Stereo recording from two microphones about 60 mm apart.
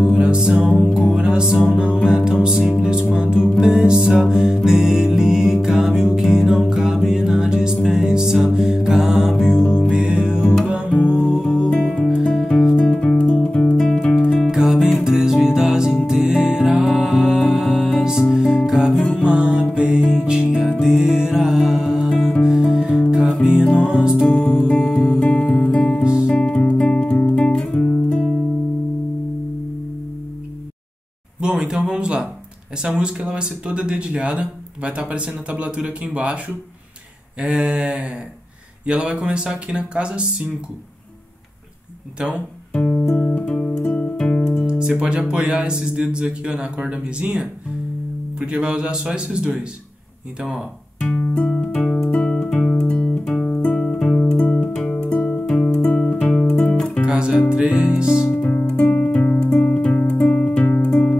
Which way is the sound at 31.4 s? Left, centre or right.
Centre.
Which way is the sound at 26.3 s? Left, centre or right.
Centre.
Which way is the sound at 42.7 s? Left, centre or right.
Centre.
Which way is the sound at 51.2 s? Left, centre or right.
Centre.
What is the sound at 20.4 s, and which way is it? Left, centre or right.
Music, centre.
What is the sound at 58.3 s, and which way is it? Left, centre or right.
Music, left.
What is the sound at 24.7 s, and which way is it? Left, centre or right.
Music, centre.